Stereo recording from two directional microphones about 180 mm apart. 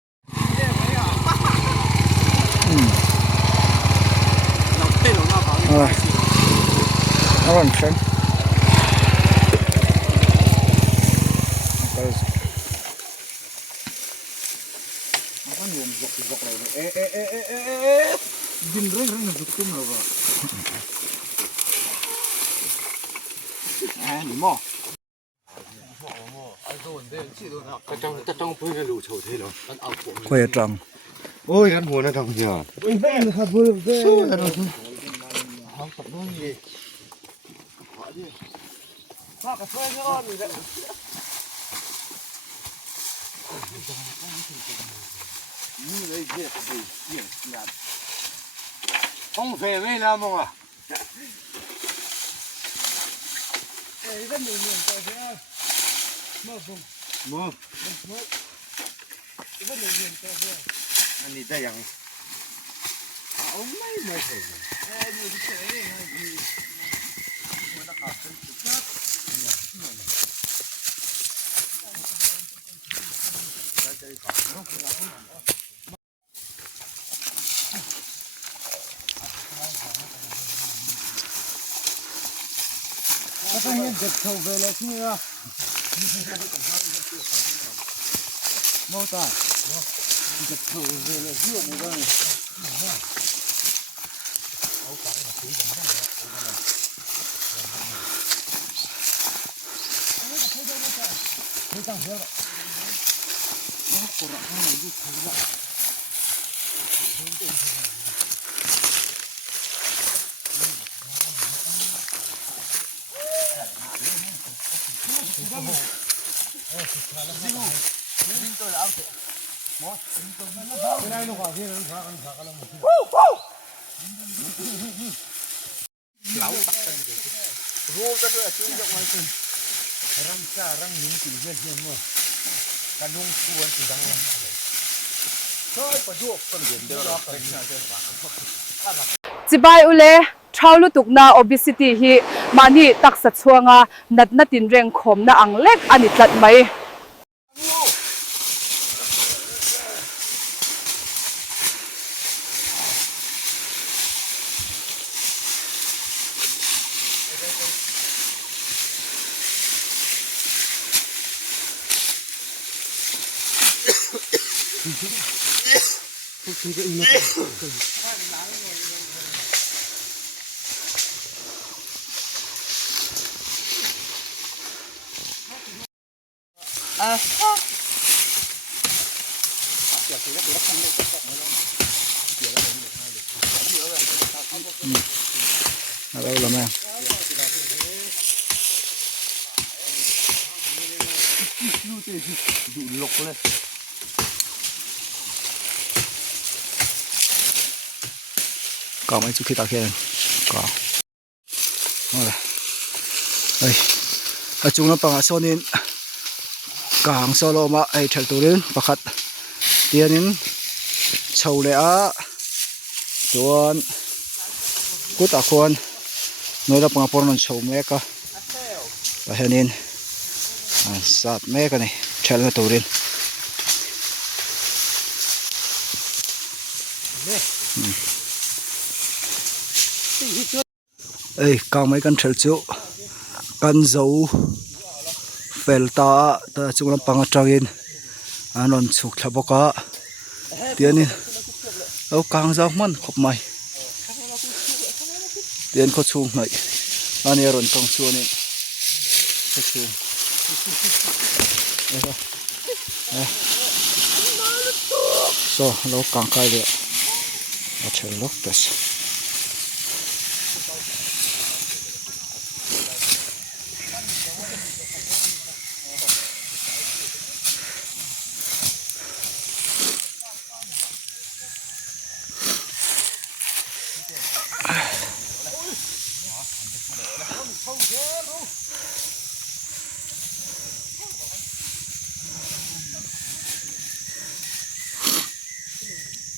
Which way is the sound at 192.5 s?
5° right (ahead or behind).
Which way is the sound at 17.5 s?
30° right (ahead or behind).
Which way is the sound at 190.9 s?
5° left (ahead or behind).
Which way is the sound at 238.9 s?
5° left (ahead or behind).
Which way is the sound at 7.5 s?
5° left (ahead or behind).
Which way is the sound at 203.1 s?
5° left (ahead or behind).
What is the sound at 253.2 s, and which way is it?
Speech, 10° right (ahead or behind).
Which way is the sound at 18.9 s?
25° right (ahead or behind).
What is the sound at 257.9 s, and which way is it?
Speech, 5° left (ahead or behind).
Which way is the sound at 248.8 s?
65° left (ahead or behind).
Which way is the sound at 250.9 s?
10° left (ahead or behind).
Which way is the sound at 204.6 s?
15° left (ahead or behind).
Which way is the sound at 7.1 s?
20° left (ahead or behind).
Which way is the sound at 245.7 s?
5° left (ahead or behind).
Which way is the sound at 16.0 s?
45° right (ahead or behind).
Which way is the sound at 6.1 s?
20° left (ahead or behind).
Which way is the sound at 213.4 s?
15° right (ahead or behind).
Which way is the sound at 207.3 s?
5° left (ahead or behind).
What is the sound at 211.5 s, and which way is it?
Speech, centre (ahead or behind).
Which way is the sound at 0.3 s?
10° left (ahead or behind).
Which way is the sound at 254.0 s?
10° right (ahead or behind).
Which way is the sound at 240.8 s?
10° left (ahead or behind).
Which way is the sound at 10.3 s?
30° right (ahead or behind).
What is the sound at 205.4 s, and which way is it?
Stir, 5° left (ahead or behind).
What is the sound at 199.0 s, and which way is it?
Speech, centre (ahead or behind).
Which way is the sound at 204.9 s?
Centre (ahead or behind).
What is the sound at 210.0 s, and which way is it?
Stir, 5° left (ahead or behind).